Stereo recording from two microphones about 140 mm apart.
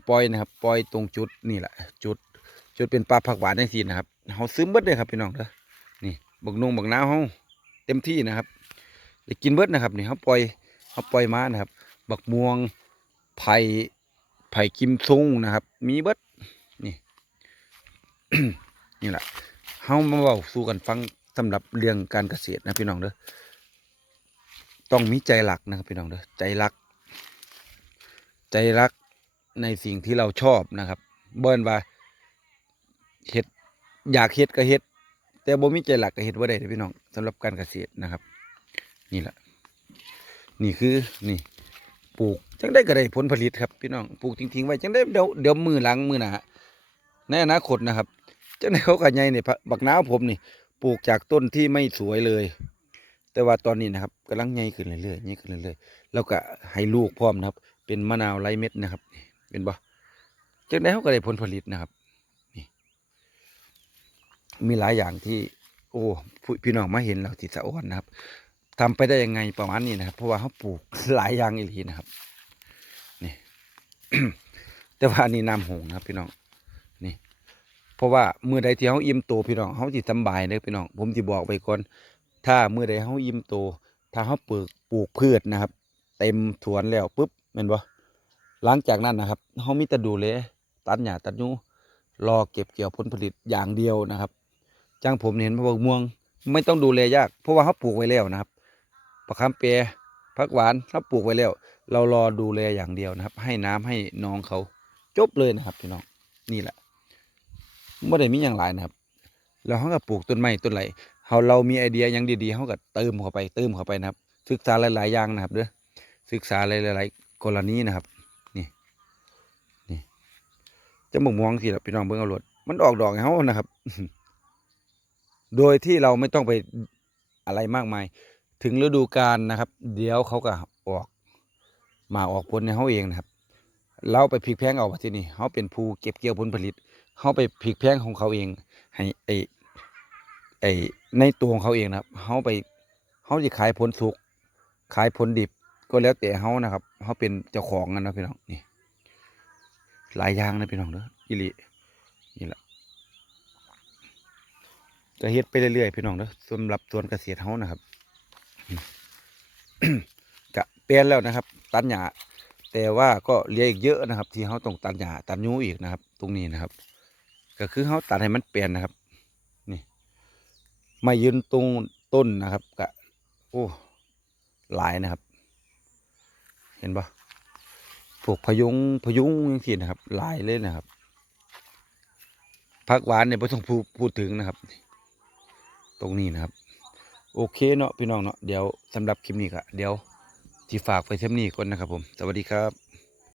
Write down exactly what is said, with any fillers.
ปล่อยนะครับปล่อยตรงจุดนี่แหละจุดจุดเป็นปลาผักหวานได้สินะครับเขาซื้อเบิดเลยครับพี่น้องเด้อนี่บักนงบักน้าวเขาเต็มที่นะครับจะกินเบิดนะครับนี่เขาปล่อยเขาปล่อยมานะครับบักม่วงไผ่ไผ่กิมซุงนะครับมีเบิดนี่ นี่แหละเขามาเว้าสู้กันฟังสำหรับเรื่องการเกษตรนะพี่น้องเด้อต้องมีใจรักนะครับพี่น้องเด้อใจรักใจรักในสิ่งที่เราชอบนะครับเบิ้นว่าเฮ็ดอยากเฮ็ดก็เฮ็ดแต่บ่มีใจรักก็เฮ็ดบ่ได้เด้อพี่น้องสำหรับการเกษตรนะครับนี่แหละนี่คือนี่ปลูกจังได้ก็ได้ผลผลิตครับพี่น้องปลูกทิ้งๆไว้จังได้เดี๋ยวเดี๋ยวมือหลังมือหน้าในอนาคตนะครับจังได้เขาก็ใหญ่นี่บักนาวผมนี่ปลูกจากต้นที่ไม่สวยเลยแต่ว่าตอนนี้นะครับกำลังใหญ่ขึ้นเรื่อยๆใหญ่ขึ้นเรื่อยๆแล้วก็ให้ลูกพร้อมนะครับเป็นมะนาวไร้เม็ดนะครับเป็นบ่จังได้เขาก็ได้ผลผลิตนะครับนี่มีหลายอย่างที่โอ้พี่น้องมาเห็นเราติดสะอ้อนนะครับทำไปได้ยังไงประมาณนี้นะครับเพราะว่าเขาปลูกหลายอย่างอีหลีนะครับนี่ แต่ว่านี่น้ำหงนะครับพี่น้องนี่เพราะว่าเมื่อใดที่เขาอิ่มโตพี่น้องเขาจิตสบายเลยพี่น้องผมจะบอกไปก่อนถ้าเมื่อใดเขาอิ่มโตถ้าเขาปลูกปลูกพืชนะครับเต็มสวนแล้วปุ๊บเห็นบ่หลังจากนั้นนะครับเขามีแต่ดูแลตัดหญ้าตัดยูรอเก็บเกี่ยวผลผลิตอย่างเดียวนะครับจังผมเห็นมะม่วงไม่ต้องดูแลยากเพราะว่าเขาปลูกไว้แล้วนะครับผักคำเปียผักหวานเขาปลูกไว้แล้วเรารอดูแลอย่างเดียวนะครับให้น้ำให้น้องเขาจบเลยนะครับพี่น้องนี่แหละไม่ได้มีอย่างไรนะครับแล้วเขาก็ปลูกต้นไม้ต้นไรเขาเรามีไอเดียอย่างดีๆเขาก็เติมเข้าไปเติมเข้าไปนะครับศึกษาหลายๆอย่างนะครับเด้อศึกษาหลายๆกรณีนะครับนี่นี่จะมองมองสิครับพี่น้องเบิ่งเอาโลดมันออกดอกให้เขานะครับโดยที่เราไม่ต้องไปอะไรมากมายถึงฤดูกาลนะครับเดี๋ยวเขาก็ออกมาออกผลในเขาเองนะครับเราไปพลิกแพงเอาว่าที่นี่เขาเป็นผู้เก็บเกี่ยวผลผลิตเขาไปพลิกแพงของเขาเองให้ไอไอในตัวของเขาเองนะครับเขาไปเขาจะขายผลสุกขายผลดิบก็แล้วแต่เขานะครับเขาเป็นเจ้าของกันนะพี่น้องนี่หลายอย่างนะพี่น้องเด้ออิลินี่แหละจะเฮ็ดไปเรื่อยๆพี่น้องเด้อสำหรับส่วนเกษตรเขานะครับ กะเปลี่ยนแล้วนะครับตัดหญ้าแต่ว่าก็เหลืออีกเยอะนะครับที่เขาต้องตัดหญ้าตัดยูอีกนะครับตรงนี้นะครับก็คือเขาตัดให้มันเปลี่ยนนะครับนี่มายืนตรงต้นนะครับกะโอ้หลายนะครับเห็นปะพวกพยุงพยุงอย่างที่นะครับหลายเลยนะครับผักหวานเนี่ยไม่ต้องพูดพูดถึงนะครับตรงนี้นะครับโอเคเนาะพี่น้องเนาะเดี๋ยวสำหรับคลิปนี้ก็เดี๋ยวที่ฝากไปเท่านี้ก่อนนะครับผมสวัสดีครับ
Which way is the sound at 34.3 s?
30° left (ahead or behind).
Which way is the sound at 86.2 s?
20° left (ahead or behind).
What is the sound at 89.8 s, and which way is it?
Speech, 15° left (ahead or behind).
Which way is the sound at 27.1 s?
Centre (ahead or behind).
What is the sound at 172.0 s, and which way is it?
Speech, 30° left (ahead or behind).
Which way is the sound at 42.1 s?
10° left (ahead or behind).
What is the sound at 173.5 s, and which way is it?
Cricket, 25° left (ahead or behind).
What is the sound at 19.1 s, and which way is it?
Speech, centre (ahead or behind).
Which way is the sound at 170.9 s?
30° left (ahead or behind).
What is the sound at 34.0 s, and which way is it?
Speech, 10° left (ahead or behind).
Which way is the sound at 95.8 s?
50° left (ahead or behind).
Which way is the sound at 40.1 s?
15° left (ahead or behind).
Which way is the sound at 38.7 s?
10° left (ahead or behind).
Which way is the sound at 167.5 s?
15° left (ahead or behind).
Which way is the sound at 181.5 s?
5° left (ahead or behind).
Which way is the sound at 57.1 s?
40° left (ahead or behind).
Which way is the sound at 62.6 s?
10° left (ahead or behind).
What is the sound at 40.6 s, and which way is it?
Speech, 20° left (ahead or behind).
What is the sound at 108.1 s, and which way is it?
Speech, 40° left (ahead or behind).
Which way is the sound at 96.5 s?
5° left (ahead or behind).